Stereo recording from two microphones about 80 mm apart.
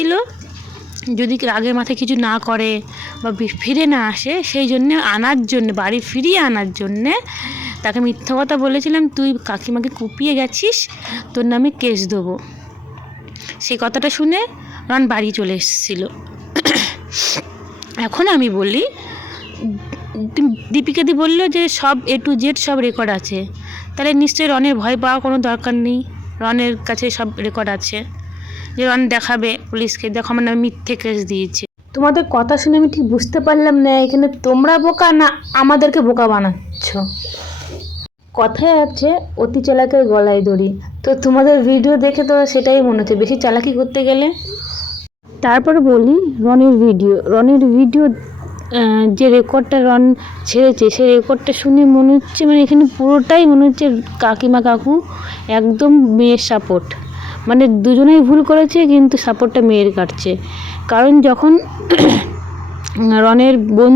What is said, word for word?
ছিল যদি রাগের মাথায় কিছু না করে বা ফিরে না আসে, সেই জন্যে আনার জন্য, বাড়ি ফিরিয়ে আনার জন্যে তাকে মিথ্যা কথা বলেছিলাম, তুই কাকিমাকে কুপিয়ে গেছিস, তোর নামে কেস দেবো। সেই কথাটা শুনে রন বাড়ি চলে এসেছিলো। এখন আমি বলি, দীপিকাদি বললো যে সব এ টু জেড সব রেকর্ড আছে, তাহলে নিশ্চয়ই রনের ভয় পাওয়া কোনো দরকার নেই, রনের কাছে সব রেকর্ড আছে, যে রন দেখাবে পুলিশকে, দেখো আমার নামে মিথ্যে কেস দিয়েছে। তোমাদের কথা শুনে আমি ঠিক বুঝতে পারলাম না এখানে তোমরা বোকা না আমাদেরকে বোকা বানাচ্ছ। কথায় আছে অতি চালাকের গলায় দড়ি, তো তোমাদের ভিডিও দেখে তো সেটাই মনে হচ্ছে বেশি চালাকি করতে গেলে। তারপর বলি রনের ভিডিও, রনের ভিডিও যে রেকর্ডটা রন ছেড়েছে সেই রেকর্ডটা শুনে মনে হচ্ছে মানে এখানে পুরোটাই মনে হচ্ছে কাকিমা কাকু একদম মেয়ের সাপোর্ট, মানে দুজনেই ভুল করেছে কিন্তু সাপোর্টটা মেয়ের কাটছে। কারণ যখন রনের বোন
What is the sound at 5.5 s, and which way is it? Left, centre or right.
Speech, right.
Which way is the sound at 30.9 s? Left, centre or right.
Centre.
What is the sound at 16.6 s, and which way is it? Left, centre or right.
Sneeze, right.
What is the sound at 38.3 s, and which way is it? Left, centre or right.
A woman's voice, left.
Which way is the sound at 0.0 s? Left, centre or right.
Right.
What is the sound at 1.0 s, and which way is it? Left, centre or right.
Speech, right.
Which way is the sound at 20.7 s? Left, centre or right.
Centre.